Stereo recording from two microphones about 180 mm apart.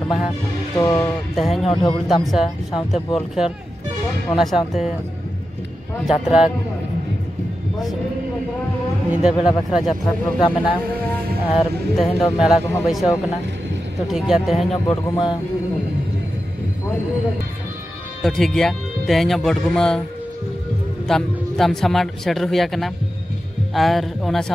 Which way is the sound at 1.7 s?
25° left (ahead or behind).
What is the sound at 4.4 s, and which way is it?
Speech, centre (ahead or behind).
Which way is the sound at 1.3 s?
Centre (ahead or behind).